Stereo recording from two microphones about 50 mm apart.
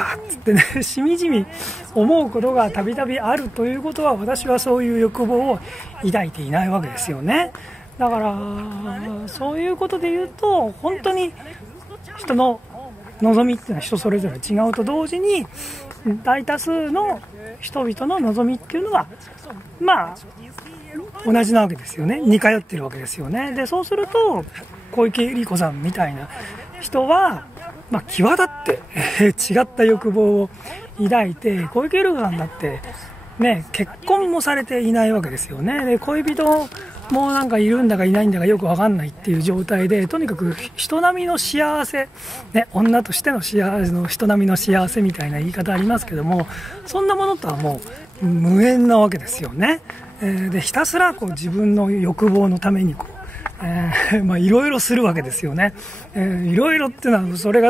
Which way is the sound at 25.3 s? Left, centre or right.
Centre.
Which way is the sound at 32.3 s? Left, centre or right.
Centre.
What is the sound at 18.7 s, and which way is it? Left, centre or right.
Speech, left.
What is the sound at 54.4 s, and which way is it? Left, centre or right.
Speech, centre.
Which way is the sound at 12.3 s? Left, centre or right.
Left.